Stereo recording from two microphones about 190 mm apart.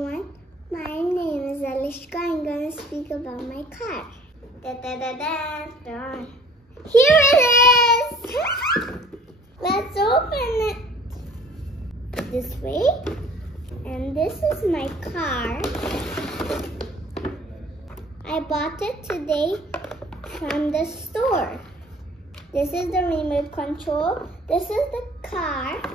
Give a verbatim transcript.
everyone, my name is Alishka. I'm going to speak about my car. Da da da da. Here it is! Let's open it this way. And this is my car. I bought it today from the store. This is the remote control. This is the car.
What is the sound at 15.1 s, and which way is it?
A child's voice, 10° left (ahead or behind).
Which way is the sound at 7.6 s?
Centre (ahead or behind).